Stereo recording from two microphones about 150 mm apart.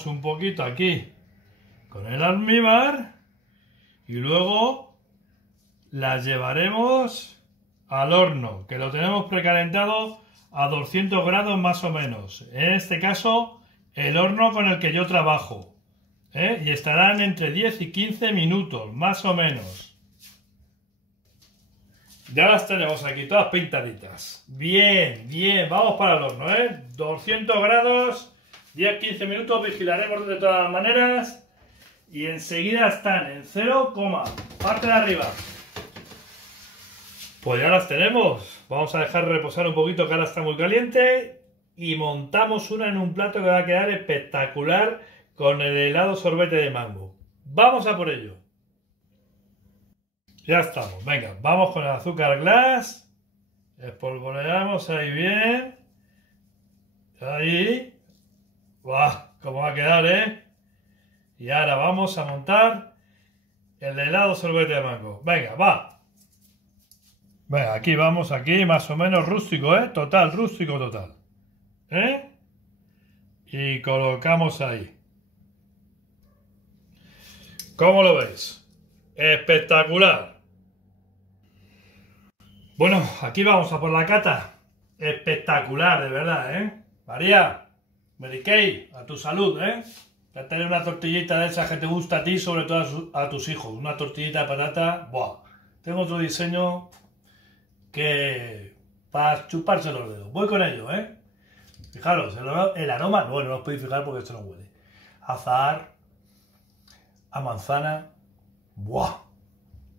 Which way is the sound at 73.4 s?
45° right (ahead or behind).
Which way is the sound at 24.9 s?
35° right (ahead or behind).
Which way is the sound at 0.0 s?
45° right (ahead or behind).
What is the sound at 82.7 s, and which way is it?
Speech, 60° right (ahead or behind).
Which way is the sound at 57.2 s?
50° right (ahead or behind).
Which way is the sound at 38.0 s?
50° right (ahead or behind).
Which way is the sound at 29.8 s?
35° right (ahead or behind).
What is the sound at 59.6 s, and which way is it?
A man's voice, 55° right (ahead or behind).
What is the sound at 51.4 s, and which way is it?
A man's voice, 50° right (ahead or behind).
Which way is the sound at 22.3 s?
55° right (ahead or behind).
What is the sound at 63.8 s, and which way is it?
A man's voice, 55° right (ahead or behind).